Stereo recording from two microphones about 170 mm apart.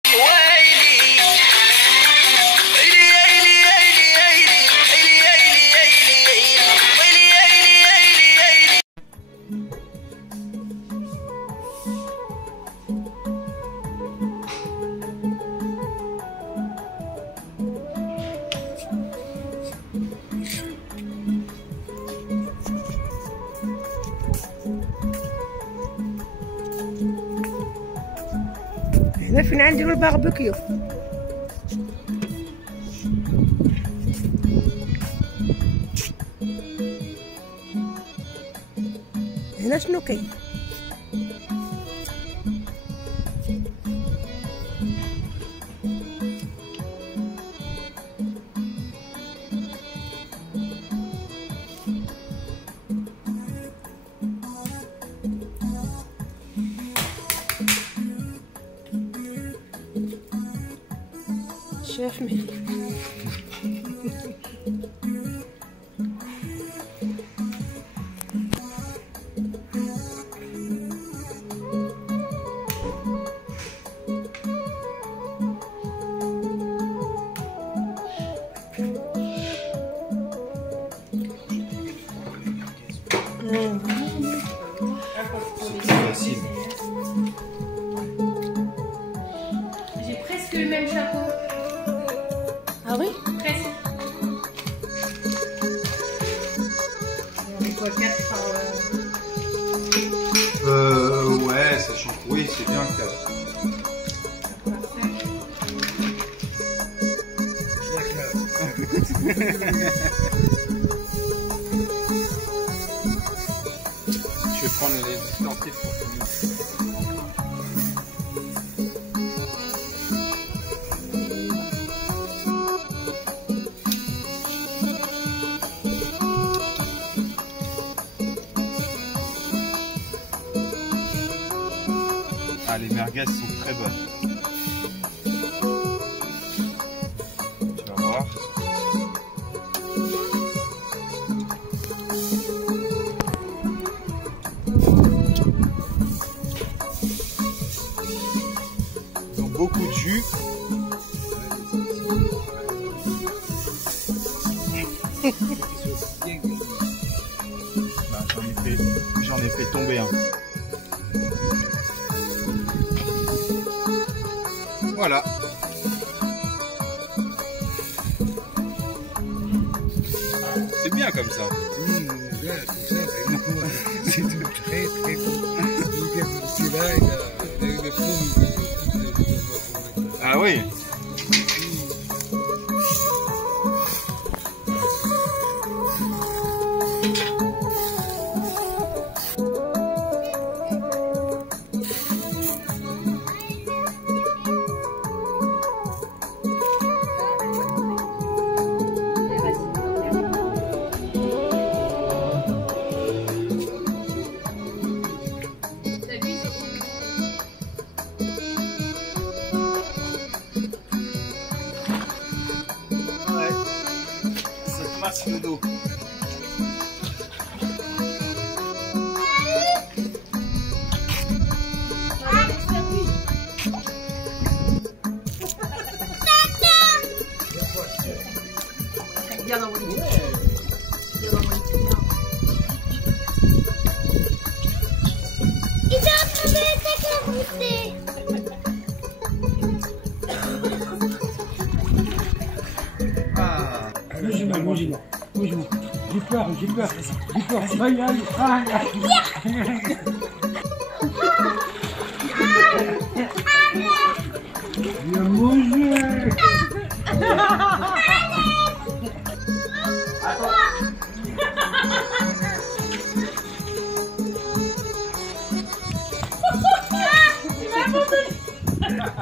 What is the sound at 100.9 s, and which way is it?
Mantra, 35° right (ahead or behind).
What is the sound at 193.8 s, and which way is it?
Music, 30° right (ahead or behind).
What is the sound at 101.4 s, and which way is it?
Music, 15° right (ahead or behind).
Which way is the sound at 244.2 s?
Centre (ahead or behind).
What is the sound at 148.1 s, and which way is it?
Music, 35° right (ahead or behind).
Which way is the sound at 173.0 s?
35° right (ahead or behind).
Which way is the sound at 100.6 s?
20° right (ahead or behind).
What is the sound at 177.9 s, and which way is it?
Music, 35° right (ahead or behind).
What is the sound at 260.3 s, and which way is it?
Music, centre (ahead or behind).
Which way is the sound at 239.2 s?
25° right (ahead or behind).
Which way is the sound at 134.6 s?
35° right (ahead or behind).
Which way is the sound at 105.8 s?
40° right (ahead or behind).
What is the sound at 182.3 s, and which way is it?
Music, 35° right (ahead or behind).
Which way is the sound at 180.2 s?
65° right (ahead or behind).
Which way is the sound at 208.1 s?
25° right (ahead or behind).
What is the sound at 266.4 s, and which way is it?
Music, centre (ahead or behind).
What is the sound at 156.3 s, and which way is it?
Music, 35° right (ahead or behind).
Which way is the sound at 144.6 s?
30° right (ahead or behind).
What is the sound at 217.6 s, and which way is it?
Music, 20° right (ahead or behind).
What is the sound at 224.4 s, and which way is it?
Music, 20° right (ahead or behind).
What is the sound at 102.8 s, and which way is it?
Speech, 35° right (ahead or behind).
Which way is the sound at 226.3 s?
10° left (ahead or behind).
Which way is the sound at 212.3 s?
25° right (ahead or behind).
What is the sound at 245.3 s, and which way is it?
Music, centre (ahead or behind).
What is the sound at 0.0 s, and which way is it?
Music, 55° left (ahead or behind).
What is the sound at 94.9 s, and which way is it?
Music, 35° right (ahead or behind).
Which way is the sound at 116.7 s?
30° right (ahead or behind).